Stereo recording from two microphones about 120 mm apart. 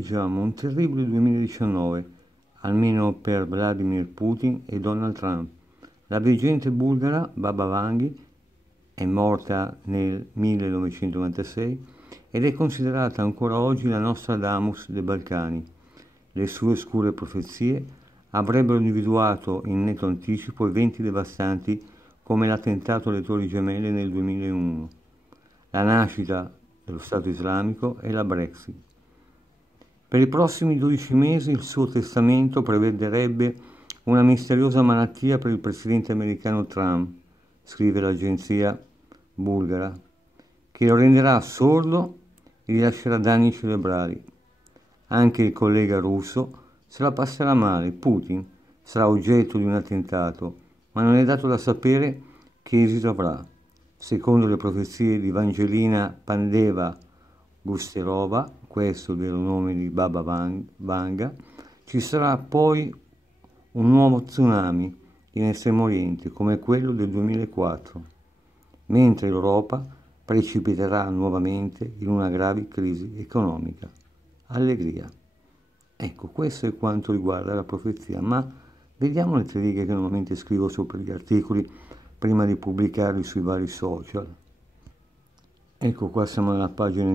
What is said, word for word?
Diciamo un terribile duemiladiciannove, almeno per Vladimir Putin e Donald Trump. La reggente bulgara Baba Vangi è morta nel millenovecentonovantasei ed è considerata ancora oggi la Nostradamus dei Balcani. Le sue oscure profezie avrebbero individuato in netto anticipo eventi devastanti come l'attentato alle Torri Gemelle nel duemilauno, la nascita dello Stato islamico e la Brexit. Per i prossimi dodici mesi il suo testamento prevederebbe una misteriosa malattia per il presidente americano Trump, scrive l'agenzia bulgara, che lo renderà sordo e gli lascerà danni cerebrali. Anche il collega russo se la passerà male. Putin sarà oggetto di un attentato, ma non è dato da sapere che esito avrà. Secondo le profezie di Vangelina Pandeva Gusterova, questo è il vero nome di Baba Vanga, ci sarà poi un nuovo tsunami in Estremo Oriente come quello del duemilaquattro, mentre l'Europa precipiterà nuovamente in una grave crisi economica. Allegria. Ecco, questo è quanto riguarda la profezia, ma vediamo le tre righe che normalmente scrivo sopra gli articoli prima di pubblicarli sui vari social. Ecco, qua siamo nella pagina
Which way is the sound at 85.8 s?
35° right (ahead or behind).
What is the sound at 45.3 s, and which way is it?
Speech, 25° right (ahead or behind).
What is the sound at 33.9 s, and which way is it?
Speech, 25° right (ahead or behind).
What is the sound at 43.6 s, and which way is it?
Speech, 25° right (ahead or behind).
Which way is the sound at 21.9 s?
25° right (ahead or behind).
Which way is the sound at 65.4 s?
30° right (ahead or behind).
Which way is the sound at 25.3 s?
25° right (ahead or behind).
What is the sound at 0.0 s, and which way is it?
Speech, 30° right (ahead or behind).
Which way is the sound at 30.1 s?
25° right (ahead or behind).